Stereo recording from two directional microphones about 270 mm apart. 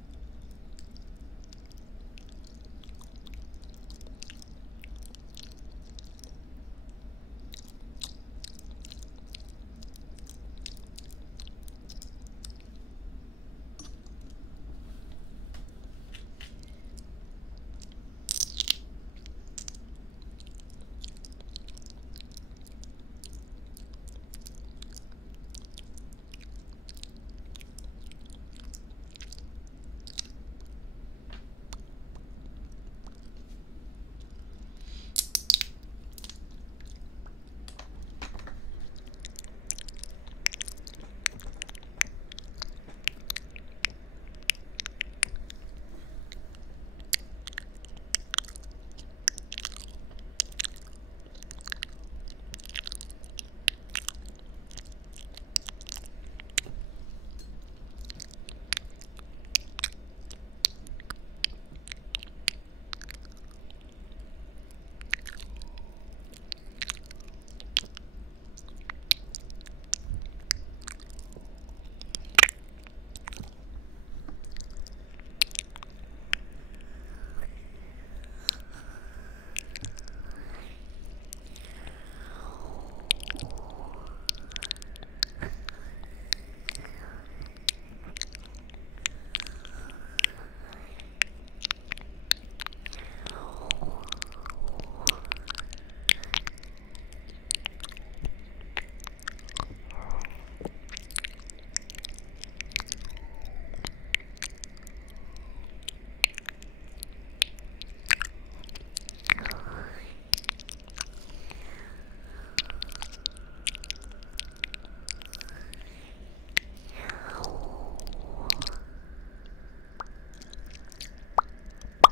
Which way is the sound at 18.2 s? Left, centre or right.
Right.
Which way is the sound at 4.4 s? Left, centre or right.
Left.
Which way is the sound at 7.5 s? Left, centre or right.
Left.